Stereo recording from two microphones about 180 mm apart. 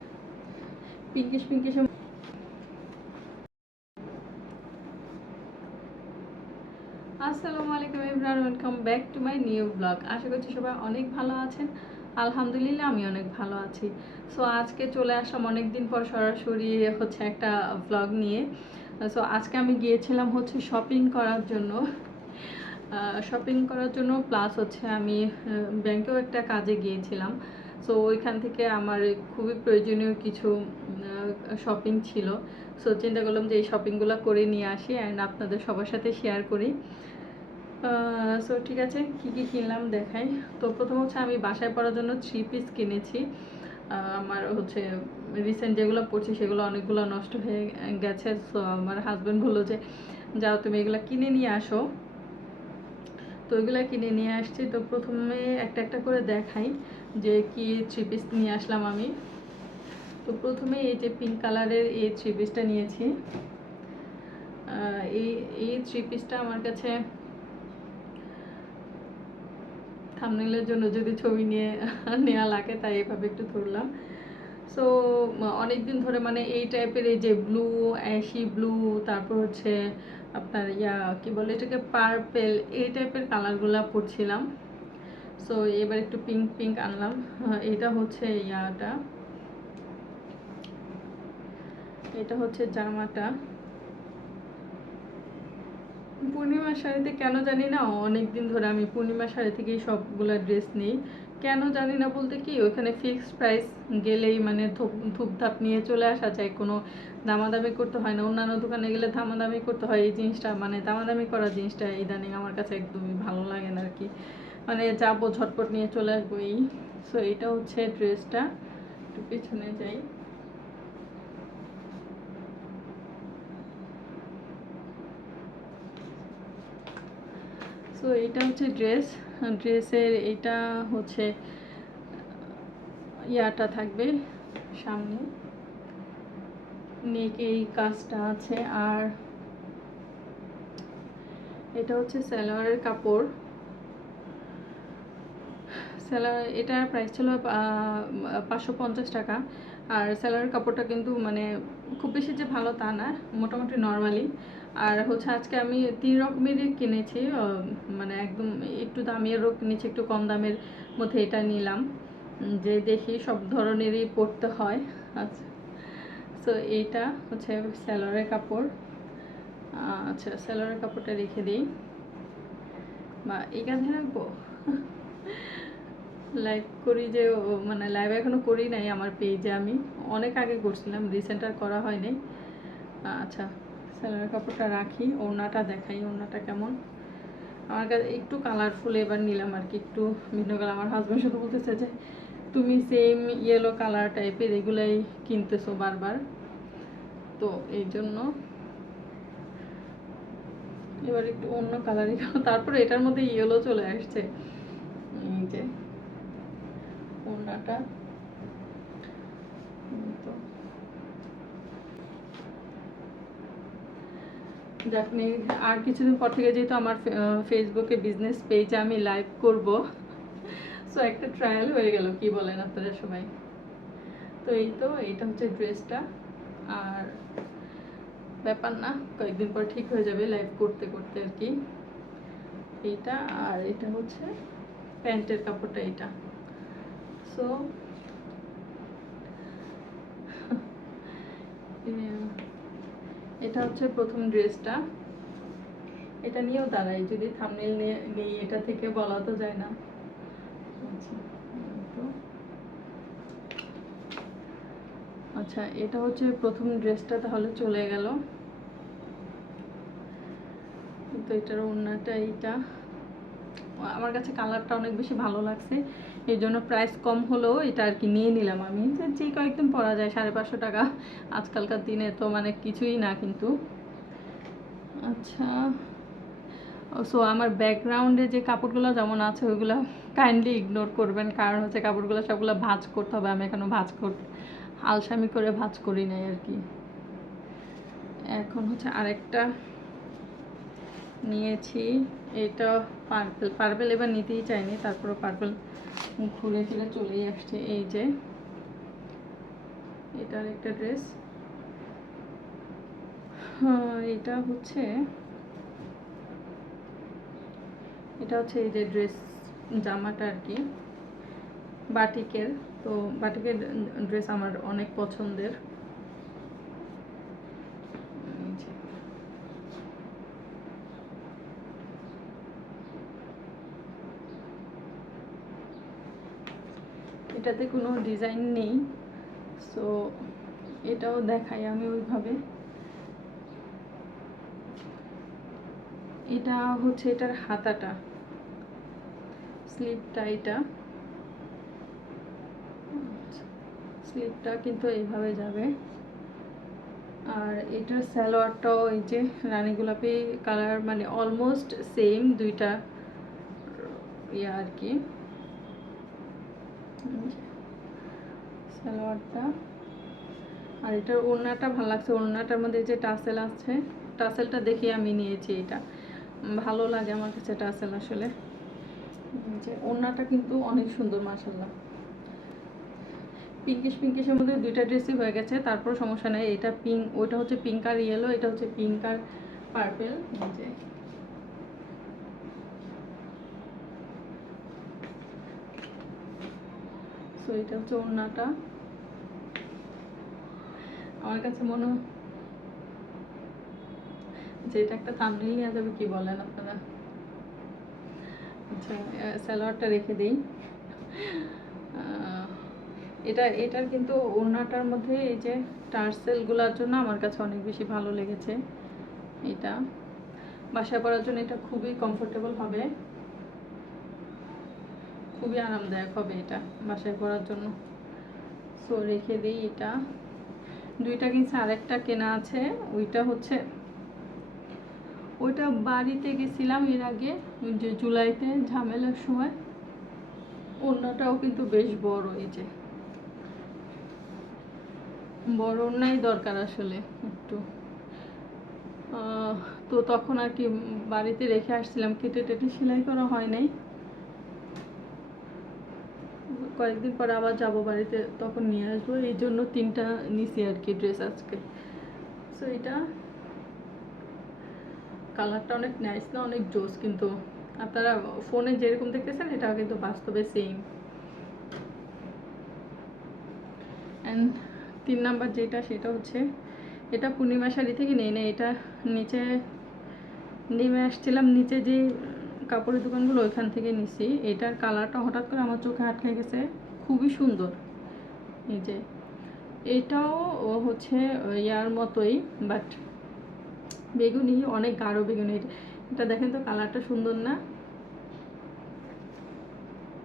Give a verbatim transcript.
Pinkish pinkish আসসালামু আলাইকুম everyone, welcome back to my new blog. আশা করছি সবাই অনেক ভালো আছেন। আলহামদুলিল্লাহ আমি অনেক ভালো আছি। সো আজকে চলে আসলাম অনেক দিন পর সরাসরি হচ্ছে একটা ব্লগ নিয়ে। সো আজকে আমি গিয়েছিলাম হচ্ছে শপিং করার জন্য শপিং করার জন্য প্লাস হচ্ছে আমি ব্যাংকেও একটা কাজে গিয়েছিলাম। সো ওইখান থেকে আমার খুবই প্রয়োজনীয় কিছু শপিং ছিল। সো চিন্তা করলাম যে এই শপিংগুলো করে নিয়ে আসি অ্যান্ড আপনাদের সবার সাথে শেয়ার করি। সো ঠিক আছে, কী কী কিনলাম দেখাই। তো প্রথম হচ্ছে আমি বাসায় পরার জন্য থ্রি পিস কিনেছি। আমার হচ্ছে রিসেন্ট যেগুলো পরছি সেগুলো অনেকগুলো নষ্ট হয়ে গেছে। সো আমার হাজব্যান্ড বললো যে যাও তুমি এগুলো কিনে নিয়ে আসো। তো এগুলো কিনে নিয়ে আসছি। তো প্রথমে একটা একটা করে দেখাই যে কি থ্রি পিস নিয়ে আসলাম আমি। তো প্রথমে এই যে পিঙ্ক কালারের এই থ্রি পিসটা নিয়েছি। এই এই থ্রি পিসটা আমার কাছে থাম্বনেইলের জন্য যদি ছবি নিয়ে নেওয়া লাগে তাই এভাবে একটু ধরলাম। সো অনেক দিন ধরে মানে এই টাইপের এই যে ব্লু অ্যাশি ব্লু, তারপর হচ্ছে আপনার ইয়া কি বলে এটাকে পার্পেল, এই টাইপের কালারগুলো পরছিলাম। সো এবার একটু পিঙ্ক পিঙ্ক আনলাম। এটা হচ্ছে ইয়াটা, এটা হচ্ছে জামাটা। পূর্ণিমার শাড়িতে কেন জানি না অনেক দিন ধরে আমি পূর্ণিমার শাড়ি থেকেই সবগুলো ড্রেস নিই। কেন জানি না বলতে কি ওখানে ফিক্সড প্রাইস গেলেই মানে ধূপধাপ নিয়ে চলে আসা যায়, কোনো দামাদামি করতে হয় না। অন্যান্য দোকানে গেলে দামাদামি করতে হয়। এই জিনিসটা মানে দামাদামি করা জিনিসটা ইদানিং আমার কাছে একদমই ভালো লাগে না আর কি। মানে যাবো ঝটপট নিয়ে চলে আসবো এই। সো এটা হচ্ছে ড্রেসটা, একটু পিছনে যাই। সো এইটা হচ্ছে ড্রেস, ড্রেসের এইটা হচ্ছে ইয়াটা থাকবে সামনে, নেক এই কাজটা আছে। আর এটা হচ্ছে সালোয়ারের কাপড়। সালোয়ার এটার প্রাইস ছিল পাঁচশো পঞ্চাশ টাকা। আর সালোয়ারের কাপড়টা কিন্তু মানে খুব বেশি যে ভালো তা না, মোটামুটি নর্মালি। আর হচ্ছে আজকে আমি তিন রকমেরই কিনেছি, মানে একদম একটু দামেরও কিনেছি, একটু কম দামের মধ্যে এটা নিলাম যে দেখি সব ধরনেরই পরতে হয়। আচ্ছা, সো এইটা হচ্ছে সালোয়ারের কাপড়। আচ্ছা, সালোয়ারের কাপড়টা রেখে দিই বা এই কাঁধে রাখবো। লাইভ করি যে মানে লাইভ এখনও করি নাই আমার পেজে, আমি অনেক আগে করছিলাম, রিসেন্ট আর করা হয় নাই। আচ্ছা, সালোয়ার কাপড়টা রাখি, ওড়নাটা দেখাই। ওড়নাটা কেমন আমার কাছে একটু কালারফুল এবার নিলাম আর কি, একটু ভিন্ন কালার। আমার হাজব্যান্ড সাথে বলতেছে যে তুমি সেম ইয়েলো কালার টাইপের এগুলাই কিনতেছো বারবার, তো এই জন্য এবার একটু অন্য কালারই। তারপরে এটার মধ্যে ইয়েলো চলে আসছে। এই যে ওড়নাটা, তো দেখনি আর কিছুদিন পর থেকে যেহেতু আমার ফেসবুকে বিজনেস পেজে আমি লাইভ করব, সো একটা ট্রায়াল হয়ে গেল, কি বলেন আপনারা সবাই। তো এই তো এইটা হচ্ছে ড্রেসটা। আর ব্যাপার না, কয়েকদিন পর ঠিক হয়ে যাবে লাইভ করতে করতে আর কি। এইটা আর এটা হচ্ছে প্যান্টের কাপড়টা এইটা। সো এটা হচ্ছে প্রথম ড্রেসটা। এটা নিয়েও দাঁড়াই, যদি থাম্বনেইল নেই এটা থেকে বলা তো যায় না। আচ্ছা, তো আচ্ছা, এটা হচ্ছে প্রথম ড্রেসটা তাহলে চলে গেল। কিন্তু এটার ওড়নাটা এইটা আমার কাছে কালারটা অনেক বেশি ভালো লাগছে, এই জন্য প্রাইস কম হলেও এটা আর কি নিয়ে নিলাম আমি, যে যে কয়েকদিন পরা যায়। সাড়ে পাঁচশো টাকা আজকালকার দিনে তো মানে কিছুই না কিন্তু। আচ্ছা, সো আমার ব্যাকগ্রাউন্ডে যে কাপড়গুলো যেমন আছে ওইগুলো কাইন্ডলি ইগনোর করবেন, কারণ হচ্ছে কাপড়গুলো সবগুলো ভাঁজ করতে হবে। আমি এখনও ভাঁজ কর আলসামি করে ভাঁজ করি নাই আর কি। এখন হচ্ছে আরেকটা নিয়েছি, এটা পার্পেল। পার্পেল এবার নিতেই চাইনি, তারপরে পার্পেল ঘুরে ফিরে চলেই আসছে। এই যে এটার একটা ড্রেস, হ্যাঁ এটা হচ্ছে এটা হচ্ছে এই যে ড্রেস জামাটা আর কি বাটিকের। তো বাটিকের ড্রেস আমার অনেক পছন্দের। এটাতে কোনো ডিজাইন নেই, সো এটাও দেখাই আমি ওইভাবে। এটা হচ্ছে এটার হাতাটা, স্লিপটা, এটা স্লিপটা কিন্তু এইভাবে যাবে। আর এটার সালোয়ারটাও এই যে রানী গোলাপি কালার, মানে অলমোস্ট সেম দুইটা ইয়া আর কি। সালোয়ারটা আর এটার ওড়নাটা ভালো লাগছে। ওড়নাটার মধ্যে যে টাসেল আছে, টাসেলটা দেখে আমি নিয়েছি। এটা ভালো লাগে আমার কাছে টাসেল আসলে। যে ওড়নাটা কিন্তু অনেক সুন্দর মাশাআল্লাহ। পিঙ্কিশ পিঙ্কিশের মধ্যে দুইটা ড্রেসই হয়ে গেছে, তারপর সমস্যা নেই। এটা পিঙ্ক, ওইটা হচ্ছে পিঙ্ক আর ইয়েলো, এটা হচ্ছে পিঙ্ক আর পার্পেল। যে সো এটা হচ্ছে ওড়নাটা। আমার কাছে মনে হয় যে এটা একটা থাম্বনেইল নিয়ে যাবে, কি বলেন আপনারা? আচ্ছা, সালোয়ারটা রেখে দিই। এটা এটার কিন্তু ওড়নাটার মধ্যে এই যে টার্সেলগুলোর জন্য আমার কাছে অনেক বেশি ভালো লেগেছে। এটা বাসায় পরার জন্য এটা খুবই কমফোর্টেবল হবে, খুবই আরামদায়ক হবে এটা বাসায় পরার জন্য। সো রেখে দিই এটা। দুইটা কিনছে, আরেকটা কেনা আছে। ওইটা হচ্ছে ওইটা বাড়িতে গেছিলাম এর আগে, যে জুলাইতে ঝামেলার সময়। ওড়নাটাও কিন্তু বেশ বড়, এই যে বড় ওড়নাই দরকার আসলে একটু। তো তখন আর কি বাড়িতে রেখে আসছিলাম, কেটে টেটে সেলাই করা হয় নাই। কয়েকদিন পর আবার যাব বাড়িতে, তখন নিয়ে আসবো। এই জন্য তিনটা নিছি আর কি ড্রেস আজকে। সো এটা কালারটা অনেক নাইস না, অনেক জোস। কিন্তু আপনারা ফোনে যেরকম দেখতেছেন এটাও কিন্তু বাস্তবে সেম। অ্যান্ড তিন নাম্বার যেটা, সেটা হচ্ছে এটা পূর্ণিমা শাড়ি থেকে নিয়ে নেই। এটা নিচে নেমে আসছিলাম, নিচে যে কাপড়ের দোকানগুলো ওইখান থেকে নিছি। এটার কালারটা হঠাৎ করে আমার চোখে আটকে গেছে, খুবই সুন্দর। এই যে এটাও হচ্ছে ইয়ার মতোই, বাট বেগুনি, অনেক গাঢ় বেগুনি। এটা দেখেন তো কালারটা সুন্দর না?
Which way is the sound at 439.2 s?
Centre (ahead or behind).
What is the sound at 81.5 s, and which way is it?
A woman's voice, 5° left (ahead or behind).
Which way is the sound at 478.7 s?
10° left (ahead or behind).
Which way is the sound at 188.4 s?
5° left (ahead or behind).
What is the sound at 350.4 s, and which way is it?
A woman's voice, centre (ahead or behind).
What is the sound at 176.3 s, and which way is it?
A woman's voice, 5° left (ahead or behind).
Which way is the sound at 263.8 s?
Centre (ahead or behind).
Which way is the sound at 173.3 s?
Centre (ahead or behind).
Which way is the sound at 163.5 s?
5° left (ahead or behind).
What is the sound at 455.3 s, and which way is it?
A woman's voice, 10° left (ahead or behind).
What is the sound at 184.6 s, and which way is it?
A woman's voice, 15° right (ahead or behind).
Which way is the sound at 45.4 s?
5° left (ahead or behind).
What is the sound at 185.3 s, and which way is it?
A woman's voice, centre (ahead or behind).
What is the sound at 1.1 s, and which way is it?
A woman's voice, 15° right (ahead or behind).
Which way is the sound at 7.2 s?
Centre (ahead or behind).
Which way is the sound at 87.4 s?
5° left (ahead or behind).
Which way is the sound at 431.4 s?
10° right (ahead or behind).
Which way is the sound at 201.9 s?
Centre (ahead or behind).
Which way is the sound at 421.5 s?
5° right (ahead or behind).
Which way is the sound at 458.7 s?
10° left (ahead or behind).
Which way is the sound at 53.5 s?
5° left (ahead or behind).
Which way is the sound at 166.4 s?
Centre (ahead or behind).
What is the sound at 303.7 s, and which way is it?
A woman's voice, 5° left (ahead or behind).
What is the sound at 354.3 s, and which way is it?
A woman's voice, 5° left (ahead or behind).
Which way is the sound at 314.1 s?
10° left (ahead or behind).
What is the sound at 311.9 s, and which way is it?
Speech, 5° left (ahead or behind).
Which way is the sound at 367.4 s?
Centre (ahead or behind).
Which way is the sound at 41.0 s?
5° left (ahead or behind).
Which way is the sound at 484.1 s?
10° left (ahead or behind).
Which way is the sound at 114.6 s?
5° right (ahead or behind).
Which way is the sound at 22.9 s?
5° left (ahead or behind).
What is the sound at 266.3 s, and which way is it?
A woman's voice, 5° right (ahead or behind).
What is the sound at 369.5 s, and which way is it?
A woman's voice, 15° right (ahead or behind).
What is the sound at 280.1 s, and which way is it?
A woman's voice, 5° left (ahead or behind).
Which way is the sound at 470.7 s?
5° left (ahead or behind).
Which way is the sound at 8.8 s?
Centre (ahead or behind).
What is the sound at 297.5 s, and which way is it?
A woman's voice, centre (ahead or behind).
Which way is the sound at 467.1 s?
5° left (ahead or behind).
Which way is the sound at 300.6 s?
10° left (ahead or behind).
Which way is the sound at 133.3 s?
Centre (ahead or behind).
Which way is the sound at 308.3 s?
5° left (ahead or behind).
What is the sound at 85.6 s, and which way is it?
A woman's voice, centre (ahead or behind).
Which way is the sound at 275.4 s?
30° right (ahead or behind).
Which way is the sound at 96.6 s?
Centre (ahead or behind).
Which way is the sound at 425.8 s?
5° right (ahead or behind).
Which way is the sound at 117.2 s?
5° right (ahead or behind).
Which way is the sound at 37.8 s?
Centre (ahead or behind).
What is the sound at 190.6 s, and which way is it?
A woman's voice, 10° right (ahead or behind).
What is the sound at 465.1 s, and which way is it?
A woman's voice, 5° left (ahead or behind).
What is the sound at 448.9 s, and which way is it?
A woman's voice, 10° left (ahead or behind).